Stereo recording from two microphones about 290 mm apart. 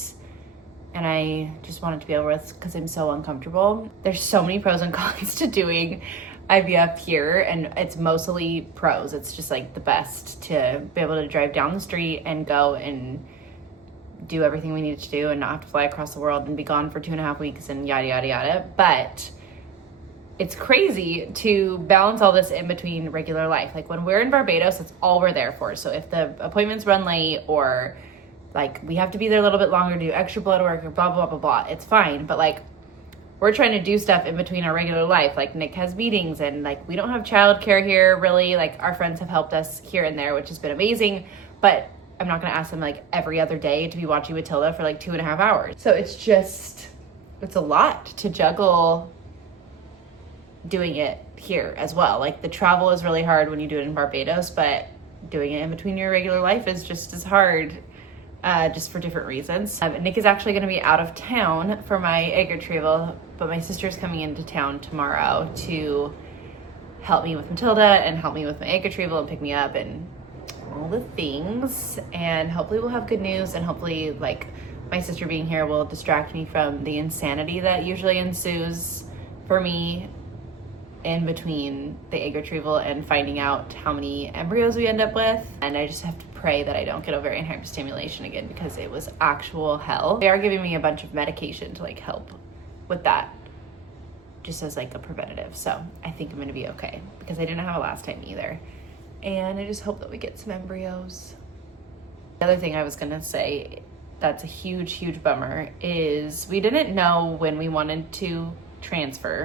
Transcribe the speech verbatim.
and I just want it to be over with because I'm so uncomfortable. There's so many pros and cons to doing I V F here, and it's mostly pros. It's just like the best to be able to drive down the street and go and do everything we needed to do and not have to fly across the world and be gone for two and a half weeks and yada, yada, yada. But it's crazy to balance all this in between regular life. Like when we're in Barbados, that's all we're there for. So if the appointments run late or like we have to be there a little bit longer to do extra blood work or blah, blah, blah, blah, it's fine. But like we're trying to do stuff in between our regular life. Like Nick has meetings and like we don't have childcare here really. Like our friends have helped us here and there, which has been amazing. But I'm not going to ask them like every other day to be watching Matilda for like two and a half hours. So it's just, it's a lot to juggle doing it here as well. Like the travel is really hard when you do it in Barbados, but doing it in between your regular life is just as hard, uh, just for different reasons. Um, Nick is actually going to be out of town for my egg retrieval, but my sister's coming into town tomorrow to help me with Matilda and help me with my egg retrieval and pick me up and all the things. And hopefully we'll have good news, and hopefully like my sister being here will distract me from the insanity that usually ensues for me in between the egg retrieval and finding out how many embryos we end up with. And I just have to pray that I don't get ovarian hyperstimulation again, because it was actual hell. They are giving me a bunch of medication to like help with that, just as like a preventative. So I think I'm gonna be okay, because I didn't have it last time either. And I just hope that we get some embryos. The other thing I was gonna say that's a huge, huge bummer is we didn't know when we wanted to transfer.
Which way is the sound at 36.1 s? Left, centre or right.
Centre.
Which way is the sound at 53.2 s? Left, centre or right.
Centre.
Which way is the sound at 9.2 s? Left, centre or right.
Right.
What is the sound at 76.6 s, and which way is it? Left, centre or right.
A woman's voice, right.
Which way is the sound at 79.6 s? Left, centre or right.
Right.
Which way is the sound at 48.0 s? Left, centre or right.
Right.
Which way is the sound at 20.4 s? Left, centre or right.
Centre.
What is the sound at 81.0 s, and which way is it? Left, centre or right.
A woman's voice, right.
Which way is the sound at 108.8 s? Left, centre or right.
Centre.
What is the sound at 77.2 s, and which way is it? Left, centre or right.
A woman's voice, centre.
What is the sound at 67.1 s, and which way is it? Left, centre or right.
A woman's voice, right.